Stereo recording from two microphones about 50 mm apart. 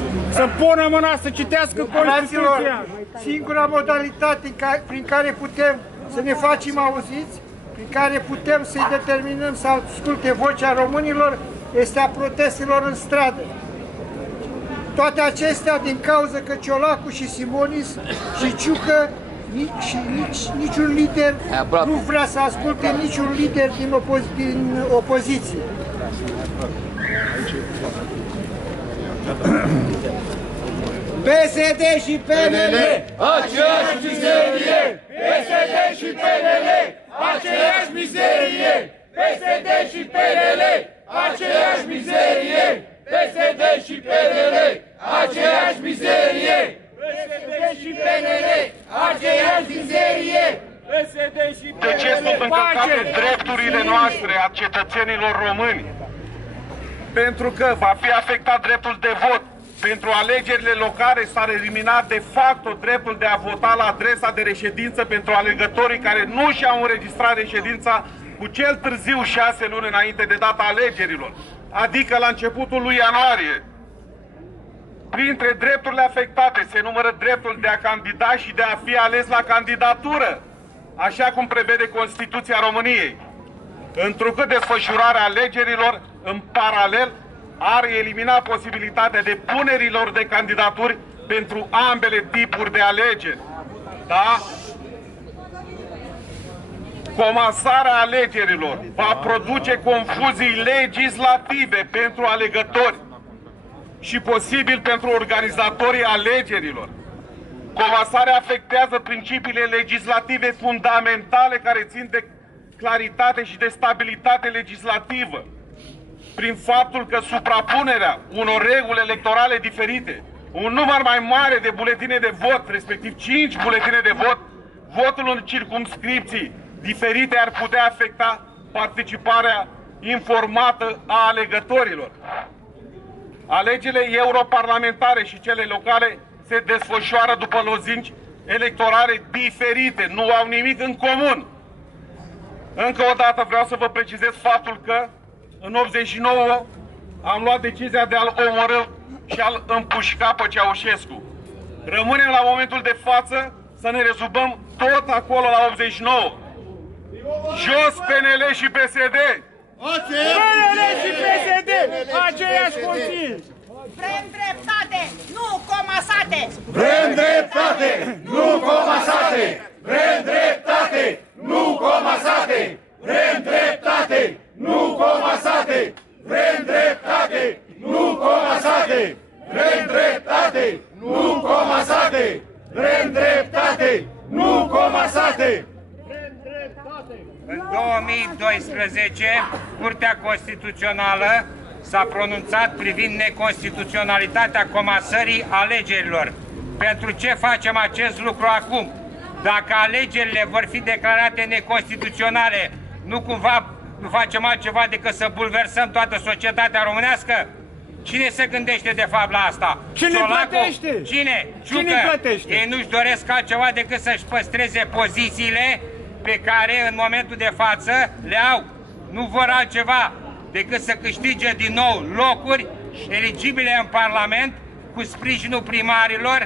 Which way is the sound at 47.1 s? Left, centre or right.
Right.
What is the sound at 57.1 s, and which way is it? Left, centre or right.
A man's voice, centre.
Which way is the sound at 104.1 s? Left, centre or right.
Centre.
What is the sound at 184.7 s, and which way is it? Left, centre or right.
Battle cry, right.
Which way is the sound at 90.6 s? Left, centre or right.
Centre.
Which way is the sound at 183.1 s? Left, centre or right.
Right.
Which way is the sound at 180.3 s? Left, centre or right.
Right.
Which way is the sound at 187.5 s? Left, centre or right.
Centre.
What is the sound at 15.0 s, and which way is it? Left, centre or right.
A man's voice, centre.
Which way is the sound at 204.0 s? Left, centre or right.
Centre.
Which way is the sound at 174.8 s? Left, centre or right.
Right.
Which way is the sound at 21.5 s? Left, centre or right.
Right.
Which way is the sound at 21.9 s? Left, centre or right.
Centre.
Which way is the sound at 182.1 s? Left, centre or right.
Right.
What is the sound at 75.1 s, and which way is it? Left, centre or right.
A man's voice, centre.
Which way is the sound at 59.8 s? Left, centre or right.
Right.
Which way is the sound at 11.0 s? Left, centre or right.
Centre.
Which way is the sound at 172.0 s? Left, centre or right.
Right.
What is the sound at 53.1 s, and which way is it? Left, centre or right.
A man's voice, centre.